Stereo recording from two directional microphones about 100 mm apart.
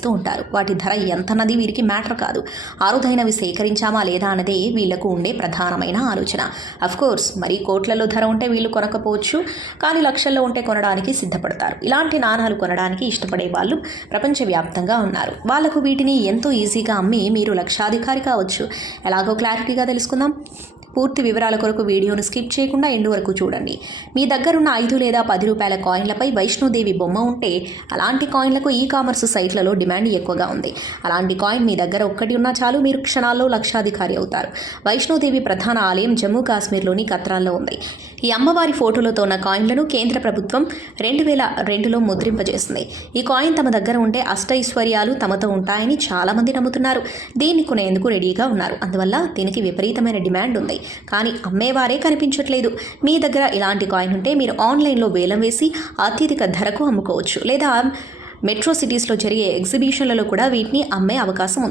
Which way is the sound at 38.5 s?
25° right (ahead or behind).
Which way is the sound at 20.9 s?
35° right (ahead or behind).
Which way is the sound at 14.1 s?
40° right (ahead or behind).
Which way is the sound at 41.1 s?
30° right (ahead or behind).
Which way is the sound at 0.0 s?
40° right (ahead or behind).